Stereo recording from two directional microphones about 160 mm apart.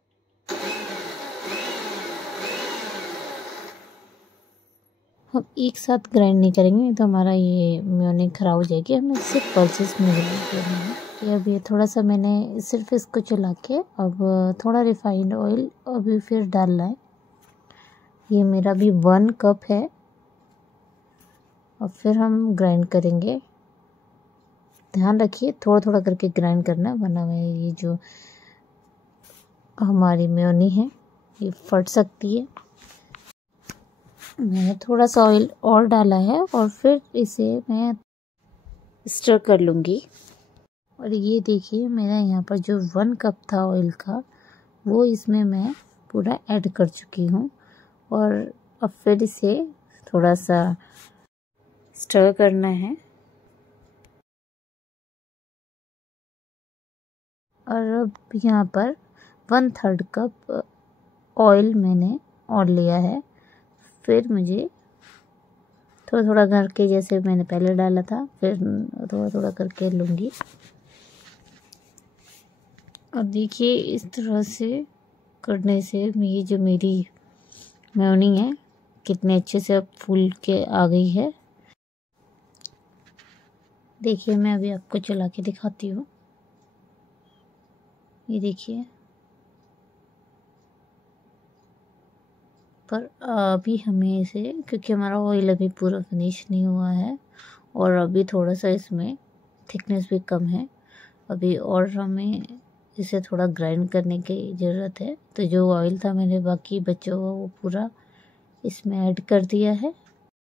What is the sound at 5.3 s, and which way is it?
Speech, 30° left (ahead or behind).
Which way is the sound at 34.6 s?
20° left (ahead or behind).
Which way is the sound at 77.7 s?
20° left (ahead or behind).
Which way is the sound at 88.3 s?
5° left (ahead or behind).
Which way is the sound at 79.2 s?
20° left (ahead or behind).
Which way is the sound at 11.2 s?
25° left (ahead or behind).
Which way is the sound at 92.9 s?
5° left (ahead or behind).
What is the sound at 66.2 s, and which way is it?
A woman's voice, 10° left (ahead or behind).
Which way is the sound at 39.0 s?
30° left (ahead or behind).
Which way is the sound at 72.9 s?
25° left (ahead or behind).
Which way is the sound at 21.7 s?
15° left (ahead or behind).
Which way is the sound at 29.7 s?
20° left (ahead or behind).